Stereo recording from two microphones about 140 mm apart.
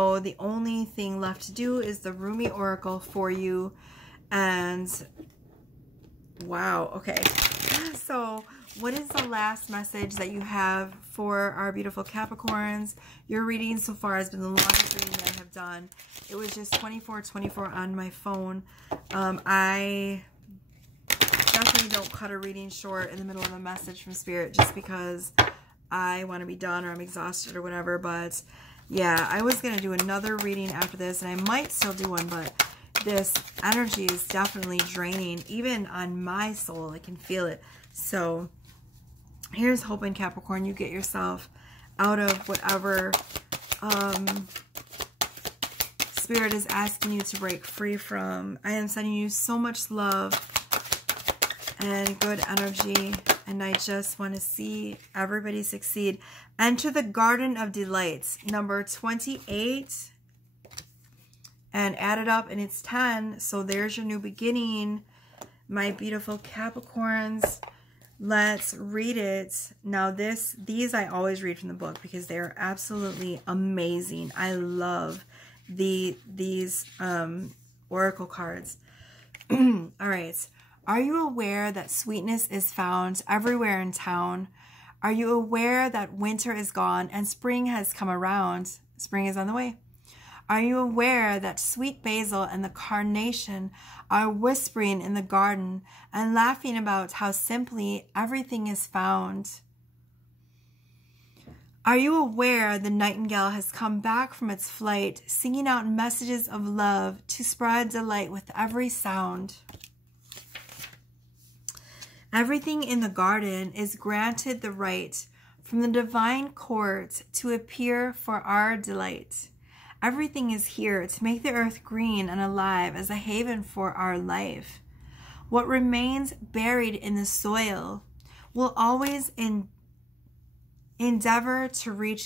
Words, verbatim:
So the only thing left to do is the Rumi Oracle for you. And wow, okay. So what is the last message that you have for our beautiful Capricorns? Your reading so far has been the longest reading that I have done. It was just twenty-four twenty-four on my phone. Um, I definitely don't cut a reading short in the middle of a message from Spirit just because I want to be done or I'm exhausted or whatever. But yeah, I was going to do another reading after this, and I might still do one, but this energy is definitely draining, even on my soul. I can feel it. So here's hoping, Capricorn, you get yourself out of whatever um, Spirit is asking you to break free from. I am sending you so much love and good energy, and I just want to see everybody succeed. Enter the Garden of Delights, number twenty-eight, and add it up, and it's ten. So there's your new beginning, my beautiful Capricorns. Let's read it. Now this, these I always read from the book because they're absolutely amazing. I love the these um, oracle cards. All right. Are you aware that sweetness is found everywhere in town? Are you aware that winter is gone and spring has come around? Spring is on the way. Are you aware that sweet basil and the carnation are whispering in the garden and laughing about how simply everything is found? Are you aware the nightingale has come back from its flight, singing out messages of love to spread delight with every sound? Everything in the garden is granted the right from the divine court to appear for our delight. Everything is here to make the earth green and alive as a haven for our life. What remains buried in the soil will always en- endeavor to reach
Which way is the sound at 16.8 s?
Centre (ahead or behind).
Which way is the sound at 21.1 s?
50° right (ahead or behind).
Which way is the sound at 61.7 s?
Centre (ahead or behind).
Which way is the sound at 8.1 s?
5° left (ahead or behind).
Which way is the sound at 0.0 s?
Centre (ahead or behind).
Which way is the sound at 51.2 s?
45° right (ahead or behind).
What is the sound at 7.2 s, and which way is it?
Shuffling cards, 50° right (ahead or behind).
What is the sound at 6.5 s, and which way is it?
Speech, centre (ahead or behind).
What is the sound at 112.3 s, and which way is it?
Speech, centre (ahead or behind).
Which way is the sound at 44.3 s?
40° right (ahead or behind).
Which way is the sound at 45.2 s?
55° right (ahead or behind).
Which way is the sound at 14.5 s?
50° right (ahead or behind).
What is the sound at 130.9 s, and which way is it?
Speech, 5° right (ahead or behind).